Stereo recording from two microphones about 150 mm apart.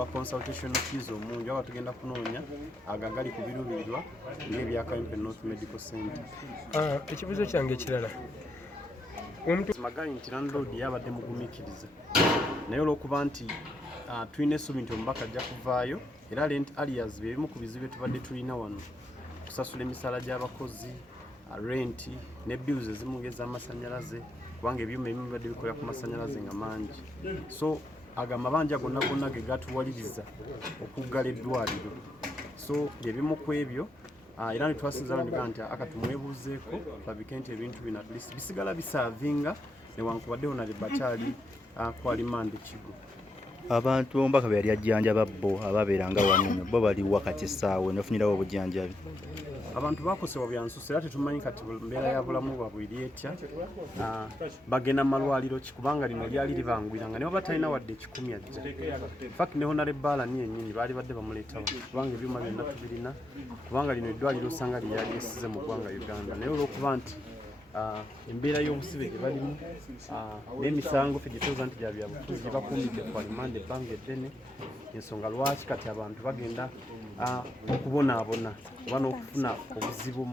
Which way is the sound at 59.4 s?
Centre (ahead or behind).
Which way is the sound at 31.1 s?
10° left (ahead or behind).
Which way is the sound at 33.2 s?
10° left (ahead or behind).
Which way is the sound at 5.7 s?
10° left (ahead or behind).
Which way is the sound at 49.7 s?
10° left (ahead or behind).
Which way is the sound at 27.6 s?
10° left (ahead or behind).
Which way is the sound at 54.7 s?
10° left (ahead or behind).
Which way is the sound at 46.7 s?
5° right (ahead or behind).